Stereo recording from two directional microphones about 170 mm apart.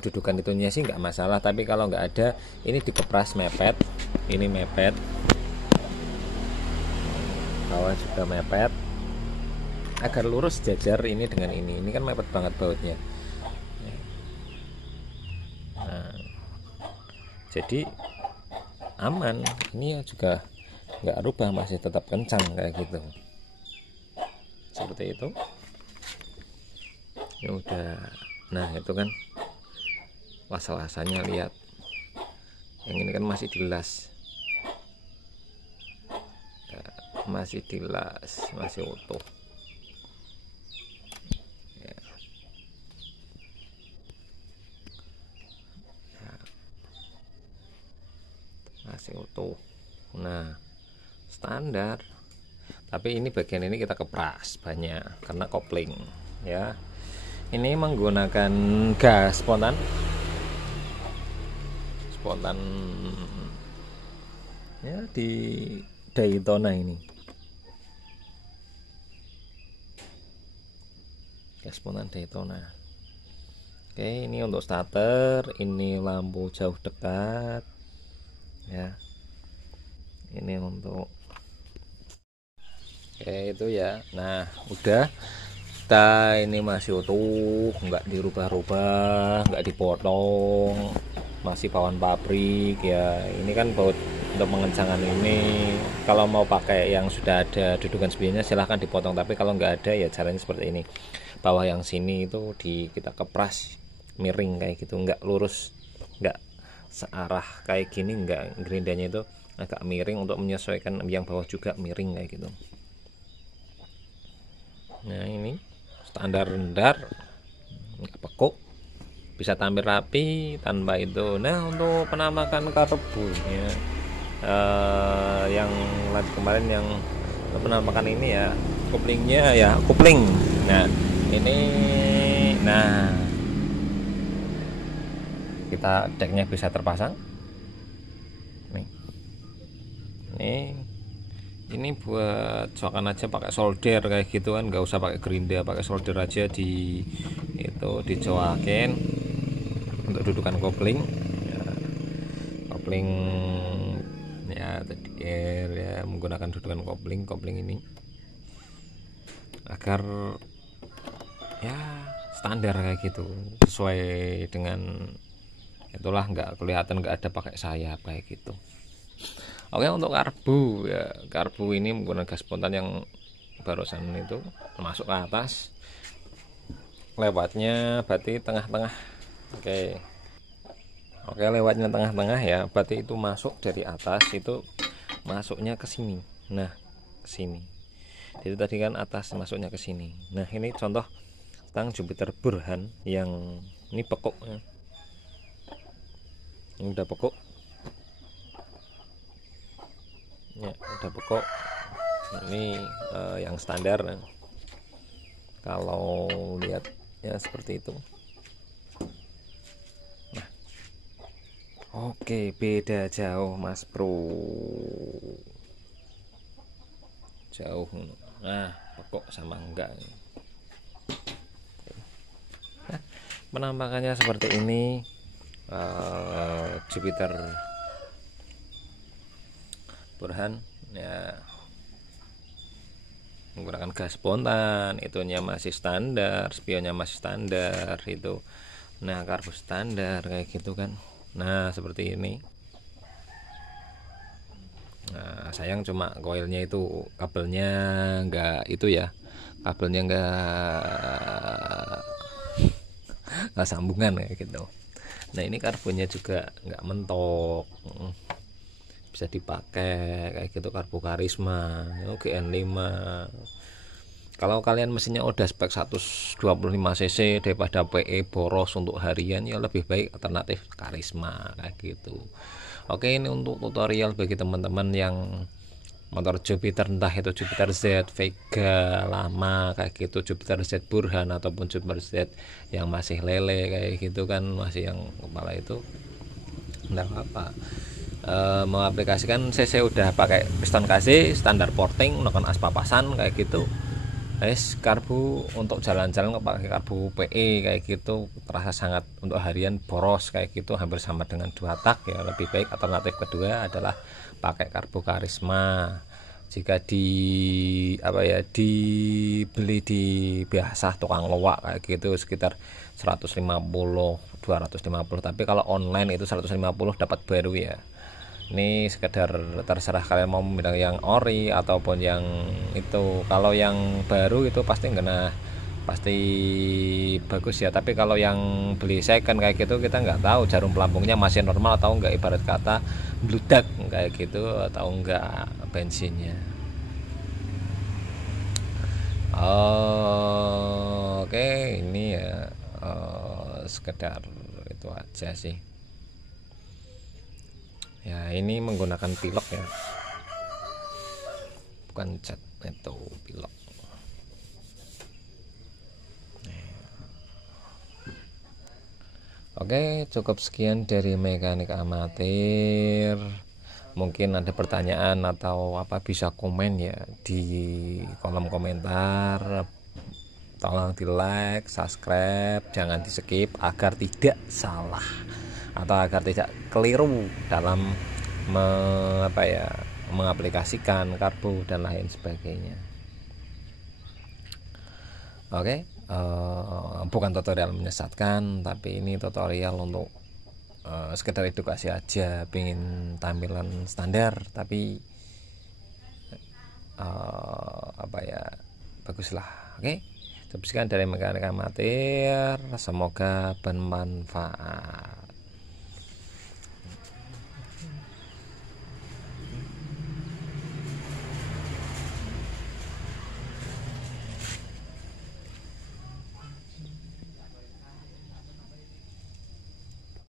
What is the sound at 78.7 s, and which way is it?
Speech, 15° left (ahead or behind).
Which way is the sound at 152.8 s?
5° left (ahead or behind).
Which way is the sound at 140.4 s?
15° left (ahead or behind).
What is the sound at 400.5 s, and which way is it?
Speech, 10° right (ahead or behind).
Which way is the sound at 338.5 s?
5° right (ahead or behind).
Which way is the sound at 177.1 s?
10° left (ahead or behind).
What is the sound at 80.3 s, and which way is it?
Speech, 10° left (ahead or behind).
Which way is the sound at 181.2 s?
15° right (ahead or behind).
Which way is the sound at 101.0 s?
Centre (ahead or behind).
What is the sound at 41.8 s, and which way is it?
Pig, 10° right (ahead or behind).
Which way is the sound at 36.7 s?
10° right (ahead or behind).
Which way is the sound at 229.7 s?
15° right (ahead or behind).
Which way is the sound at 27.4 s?
10° right (ahead or behind).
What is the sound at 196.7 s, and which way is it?
Speech, 5° left (ahead or behind).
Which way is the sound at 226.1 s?
10° right (ahead or behind).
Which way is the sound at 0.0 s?
20° left (ahead or behind).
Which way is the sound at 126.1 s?
15° right (ahead or behind).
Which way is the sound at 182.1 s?
10° right (ahead or behind).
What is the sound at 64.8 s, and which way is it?
Speech, 15° left (ahead or behind).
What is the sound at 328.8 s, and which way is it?
Speech, 10° right (ahead or behind).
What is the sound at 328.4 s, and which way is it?
Speech, centre (ahead or behind).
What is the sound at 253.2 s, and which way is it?
Speech, 20° right (ahead or behind).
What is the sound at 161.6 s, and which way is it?
Speech, 10° right (ahead or behind).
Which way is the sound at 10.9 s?
15° left (ahead or behind).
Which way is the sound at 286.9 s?
10° right (ahead or behind).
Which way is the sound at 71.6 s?
20° left (ahead or behind).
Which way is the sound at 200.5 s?
5° left (ahead or behind).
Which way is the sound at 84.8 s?
15° right (ahead or behind).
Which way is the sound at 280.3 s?
5° right (ahead or behind).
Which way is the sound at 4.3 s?
40° left (ahead or behind).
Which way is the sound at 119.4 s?
5° left (ahead or behind).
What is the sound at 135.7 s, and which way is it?
Speech, 15° left (ahead or behind).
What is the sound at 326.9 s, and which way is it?
Speech, 15° right (ahead or behind).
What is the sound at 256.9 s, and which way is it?
Speech, 10° right (ahead or behind).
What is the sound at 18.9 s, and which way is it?
Speech, 10° left (ahead or behind).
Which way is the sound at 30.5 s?
10° right (ahead or behind).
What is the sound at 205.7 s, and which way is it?
Speech, 15° left (ahead or behind).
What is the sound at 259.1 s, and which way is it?
Speech, 10° right (ahead or behind).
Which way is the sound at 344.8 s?
10° right (ahead or behind).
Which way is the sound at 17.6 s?
10° left (ahead or behind).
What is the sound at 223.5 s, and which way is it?
Cutlery, 5° left (ahead or behind).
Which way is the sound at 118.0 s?
5° left (ahead or behind).